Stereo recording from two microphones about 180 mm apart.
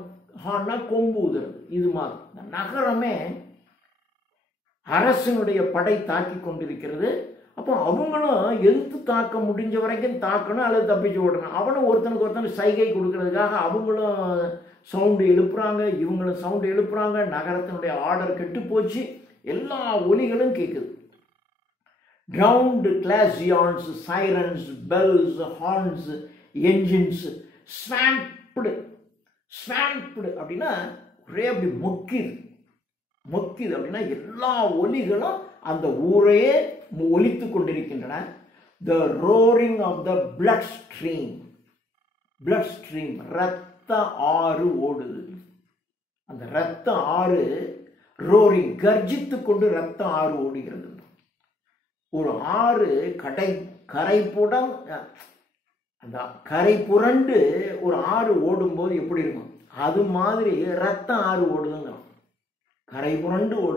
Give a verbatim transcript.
ஹான்னா கொம்பு ஊதுறது, இது மாதிரி நகரமே அரசனுடைய படை தாக்கி கொண்டிருக்கிறது. அப்போ அவங்களும் எதிர்த்து தாக்க முடிஞ்ச வரைக்கும் தாக்கணும் அல்லது தப்பிச்சு ஓடணும். அவனும் ஒருத்தனுக்கு ஒருத்தனுக்கு சைகை கொடுக்கறதுக்காக அவங்களும் சவுண்டு எழுப்புறாங்க, இவங்களும் சவுண்டு எழுப்புறாங்க. நகரத்தினுடைய ஆர்டர் கெட்டு போச்சு, எல்லா ஒலிகளும் கேட்குது. drowned clazions, sirens, bells, horns, engines, swamped, swamped அப்படின்னா ஒரே அப்படி மொக்கிது. மொக்கிது அப்படின்னா எல்லா ஒலிகளும் அந்த ஊரையே ஒலித்து கொண்டிருக்கின்றன. the roaring of the blood stream, blood stream இரத்த ஆறு ஓடுது. அந்த இரத்த ஆறு ரோரிங் கர்ஜித்து கொண்டு இரத்த ஆறு ஓடுகிறது. ஒரு ஆறு கடை கரைப்புடம் அந்த கரை புரண்டு ஒரு ஆறு ஓடும்போது எப்படி இருக்கும், அது மாதிரி இரத்த ஆறு ஓடுதுங்க. கரை புரண்டு ஓடு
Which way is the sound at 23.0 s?
15° left (ahead or behind).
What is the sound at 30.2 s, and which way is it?
Speech, 20° left (ahead or behind).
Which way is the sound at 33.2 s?
15° left (ahead or behind).